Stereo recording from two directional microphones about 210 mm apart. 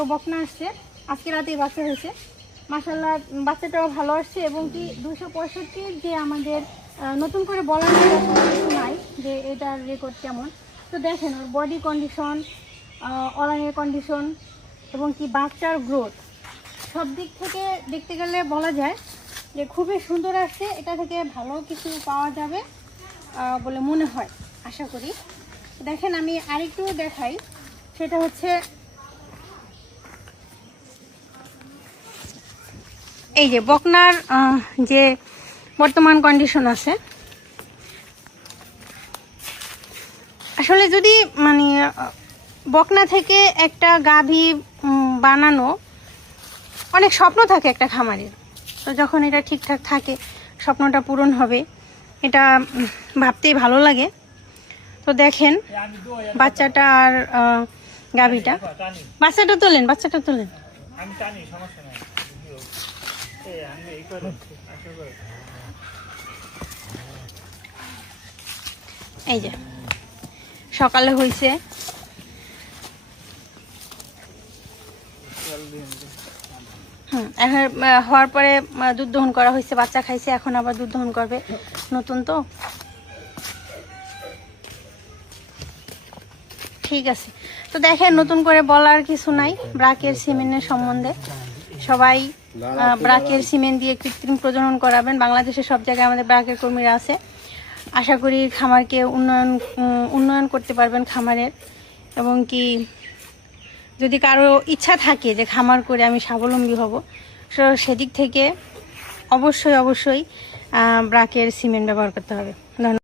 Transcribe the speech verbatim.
বকনা আসছে, আজকে রাতেই বাচ্চা হয়েছে। মাশাআল্লাহ বাচ্চাটাও ভালো আসছে এবং কি দুশো পঁয়ষট্টি যে আমাদের নতুন করে বলার কিছু নাই যে এটার রেকর্ড কেমন। তো দেখেন ওর বডি কন্ডিশন, অলানের কন্ডিশন এবং কি বাচ্চার গ্রোথ সব দিক থেকে দেখতে গেলে বলা যায় যে খুবই সুন্দর আসছে। এটা থেকে ভালো কিছু পাওয়া যাবে বলে মনে হয়, আশা করি। দেখেন আমি আরেকটু দেখাই, সেটা হচ্ছে এই যে বকনার যে বর্তমান কন্ডিশন আছে। আসলে যদি মানে বকনা থেকে একটা গাভী বানানো অনেক স্বপ্ন থাকে একটা খামারের, তো যখন এটা ঠিকঠাক থাকে স্বপ্নটা পূরণ হবে, এটা ভাবতেই ভালো লাগে। তো দেখেন বাচ্চাটা আর গাভীটা, বাচ্চাটা তোলেন বাচ্চাটা তোলেন এই যে সকালে হয়েছে। হুম এখন হওয়ার পরে দুধ দহন করা হয়েছে, বাচ্চা খাইছে, এখন আবার দুধ দহন করবে, নতুন তো। ঠিক আছে, তো দেখেন নতুন করে বলার কিছু নাই ব্রাকের সিমেন্টের সম্বন্ধে। সবাই ব্রাকের সিমেন্ট দিয়ে কৃত্রিম প্রজনন করাবেন। বাংলাদেশের সব জায়গায় আমাদের ব্রাকের কর্মীরা আছে। আশা করি খামারকে উন্নয়ন উন্নয়ন করতে পারবেন খামারের, এবং কি যদি কারো ইচ্ছা থাকে যে খামার করে আমি স্বাবলম্বী হব, তো সেদিক থেকে অবশ্যই অবশ্যই ব্রাকের সিমেন্ট ব্যবহার করতে হবে। ধন্যবাদ।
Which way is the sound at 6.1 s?
5° left (ahead or behind).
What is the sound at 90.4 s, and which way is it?
Speech, 20° left (ahead or behind).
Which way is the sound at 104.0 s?
25° left (ahead or behind).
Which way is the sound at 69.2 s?
15° left (ahead or behind).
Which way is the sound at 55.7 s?
30° left (ahead or behind).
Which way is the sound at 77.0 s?
15° left (ahead or behind).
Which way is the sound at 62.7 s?
15° left (ahead or behind).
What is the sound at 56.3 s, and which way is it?
A woman's voice, 15° left (ahead or behind).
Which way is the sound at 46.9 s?
15° left (ahead or behind).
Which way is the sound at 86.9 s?
20° left (ahead or behind).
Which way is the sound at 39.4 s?
Centre (ahead or behind).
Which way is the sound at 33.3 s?
5° left (ahead or behind).